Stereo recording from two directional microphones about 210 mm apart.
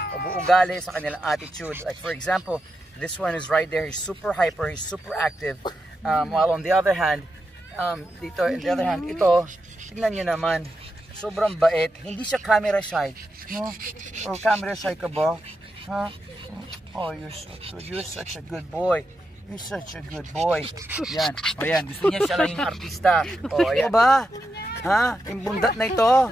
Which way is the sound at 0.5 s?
5° left (ahead or behind).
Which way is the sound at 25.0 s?
15° left (ahead or behind).